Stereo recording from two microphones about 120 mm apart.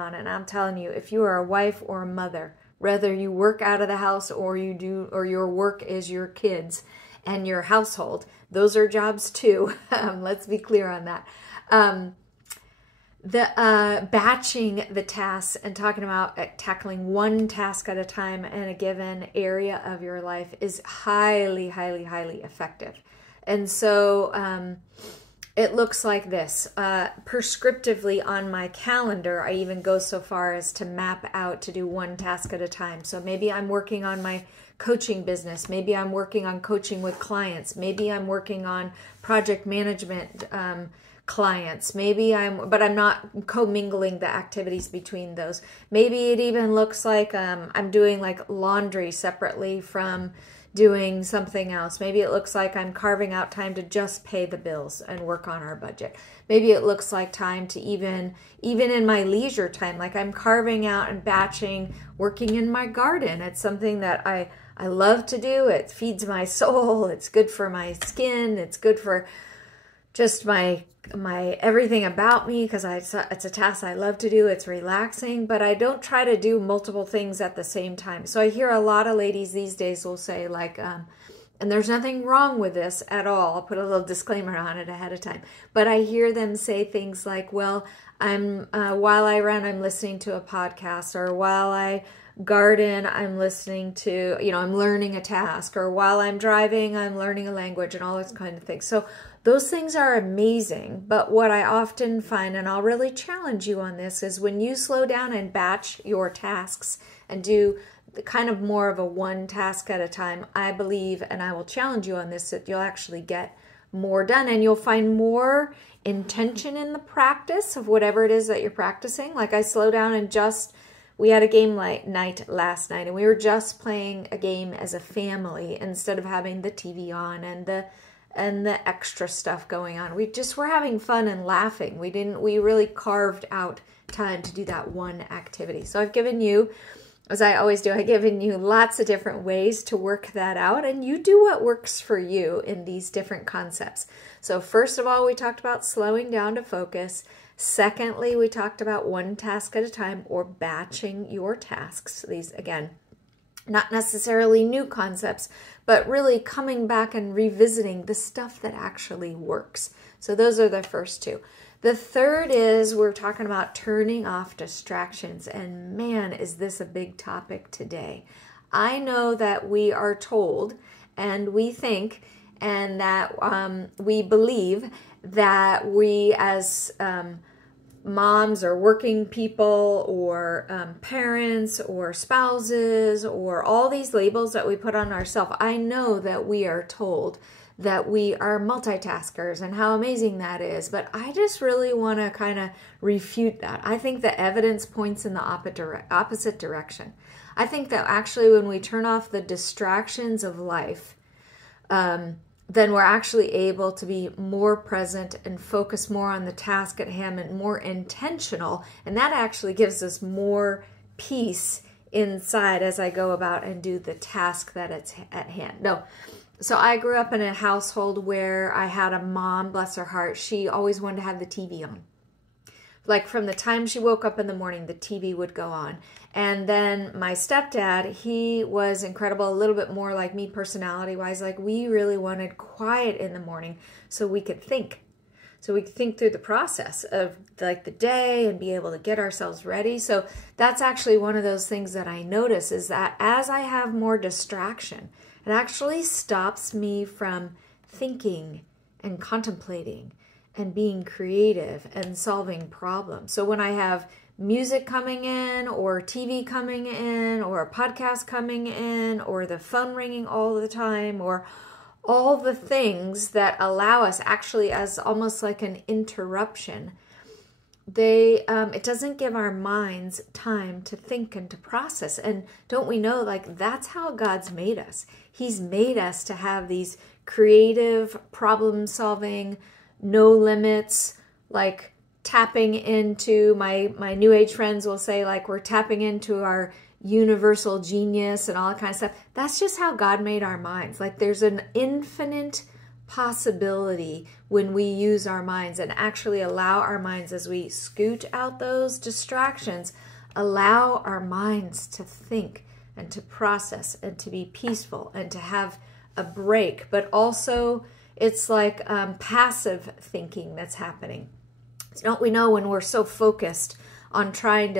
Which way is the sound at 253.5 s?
25° left (ahead or behind).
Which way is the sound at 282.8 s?
20° left (ahead or behind).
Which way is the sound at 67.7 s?
25° left (ahead or behind).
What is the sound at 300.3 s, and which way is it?
A woman's voice, 25° left (ahead or behind).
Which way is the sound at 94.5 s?
20° left (ahead or behind).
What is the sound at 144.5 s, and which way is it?
Speech, 25° left (ahead or behind).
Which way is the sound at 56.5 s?
25° left (ahead or behind).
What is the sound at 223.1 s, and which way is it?
A woman's voice, 25° left (ahead or behind).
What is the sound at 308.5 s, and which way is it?
A woman's voice, 20° left (ahead or behind).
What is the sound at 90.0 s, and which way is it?
A woman's voice, 20° left (ahead or behind).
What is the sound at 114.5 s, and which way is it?
A woman's voice, 20° left (ahead or behind).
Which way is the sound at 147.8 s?
20° left (ahead or behind).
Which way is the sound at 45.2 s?
25° left (ahead or behind).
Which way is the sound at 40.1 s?
20° left (ahead or behind).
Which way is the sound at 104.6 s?
20° left (ahead or behind).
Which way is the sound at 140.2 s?
20° left (ahead or behind).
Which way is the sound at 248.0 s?
20° left (ahead or behind).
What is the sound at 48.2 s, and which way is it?
A woman's voice, 25° left (ahead or behind).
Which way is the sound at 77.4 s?
20° left (ahead or behind).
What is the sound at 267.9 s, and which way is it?
A woman's voice, 25° left (ahead or behind).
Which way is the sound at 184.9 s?
20° left (ahead or behind).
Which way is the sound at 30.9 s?
15° left (ahead or behind).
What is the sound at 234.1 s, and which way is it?
A woman's voice, 15° left (ahead or behind).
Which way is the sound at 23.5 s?
20° left (ahead or behind).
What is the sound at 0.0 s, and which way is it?
A woman's voice, 15° left (ahead or behind).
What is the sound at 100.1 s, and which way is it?
A woman's voice, 25° left (ahead or behind).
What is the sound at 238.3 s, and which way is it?
A woman's voice, 20° left (ahead or behind).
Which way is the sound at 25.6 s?
25° left (ahead or behind).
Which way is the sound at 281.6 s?
25° left (ahead or behind).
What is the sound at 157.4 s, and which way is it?
Speech, 25° left (ahead or behind).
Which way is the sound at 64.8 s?
25° left (ahead or behind).